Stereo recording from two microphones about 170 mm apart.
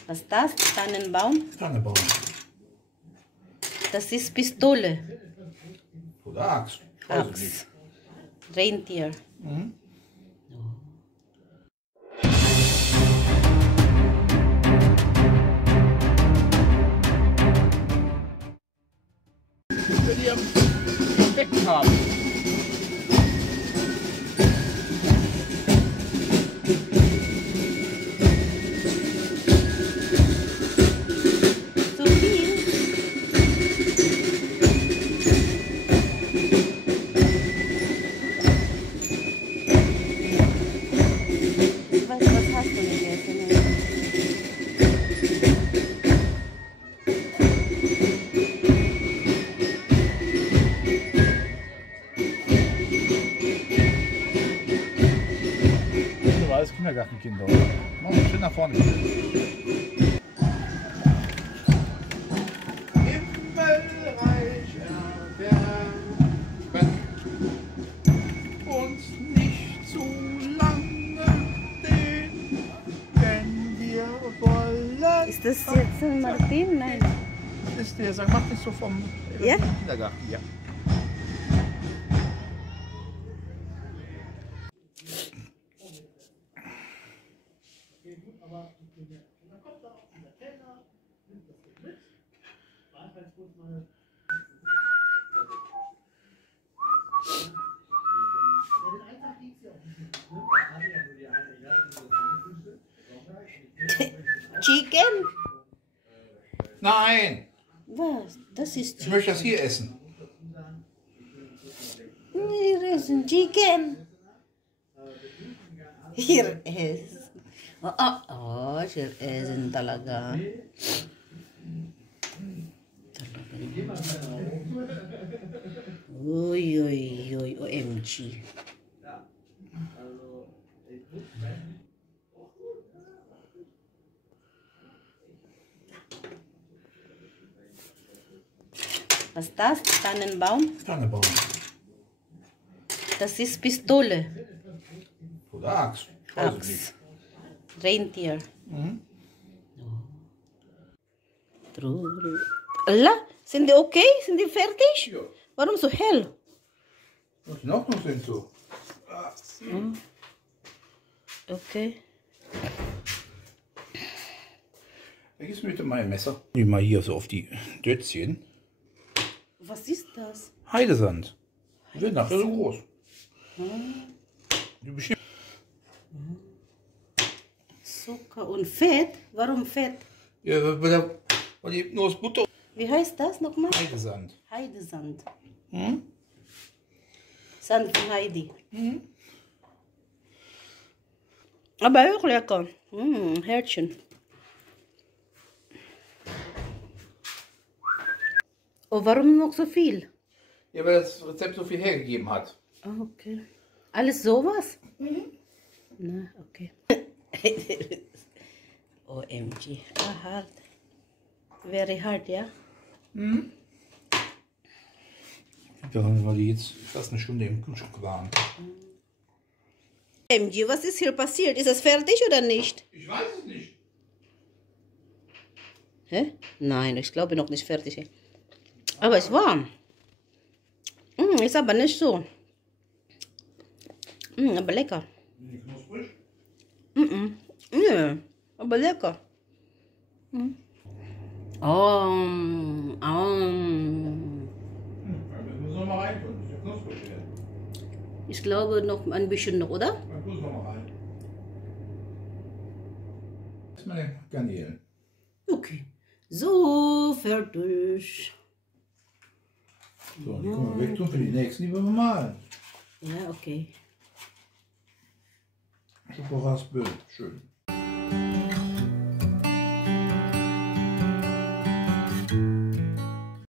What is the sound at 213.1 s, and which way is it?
Speech, 75° right (ahead or behind).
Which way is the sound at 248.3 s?
Centre (ahead or behind).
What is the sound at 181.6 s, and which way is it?
Speech, 60° right (ahead or behind).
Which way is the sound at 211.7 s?
15° left (ahead or behind).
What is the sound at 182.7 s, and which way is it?
A woman's voice, 20° left (ahead or behind).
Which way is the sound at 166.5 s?
45° right (ahead or behind).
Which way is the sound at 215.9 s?
55° right (ahead or behind).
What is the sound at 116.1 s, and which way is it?
Speech, 20° left (ahead or behind).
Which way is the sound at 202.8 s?
Centre (ahead or behind).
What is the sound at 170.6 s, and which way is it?
Speech, 5° right (ahead or behind).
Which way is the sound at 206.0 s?
Centre (ahead or behind).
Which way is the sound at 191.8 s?
Centre (ahead or behind).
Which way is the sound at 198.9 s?
5° right (ahead or behind).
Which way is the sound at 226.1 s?
5° left (ahead or behind).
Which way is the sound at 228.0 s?
5° left (ahead or behind).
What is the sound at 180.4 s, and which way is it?
Mantra, 70° right (ahead or behind).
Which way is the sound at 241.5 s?
5° left (ahead or behind).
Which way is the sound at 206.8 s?
15° left (ahead or behind).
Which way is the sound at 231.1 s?
Centre (ahead or behind).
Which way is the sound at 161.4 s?
Centre (ahead or behind).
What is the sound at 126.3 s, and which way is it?
Speech, 30° left (ahead or behind).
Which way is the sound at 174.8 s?
45° right (ahead or behind).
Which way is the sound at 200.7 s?
35° left (ahead or behind).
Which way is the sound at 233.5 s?
5° left (ahead or behind).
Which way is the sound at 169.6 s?
20° left (ahead or behind).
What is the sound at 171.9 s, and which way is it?
Speech, 50° right (ahead or behind).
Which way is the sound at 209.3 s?
20° left (ahead or behind).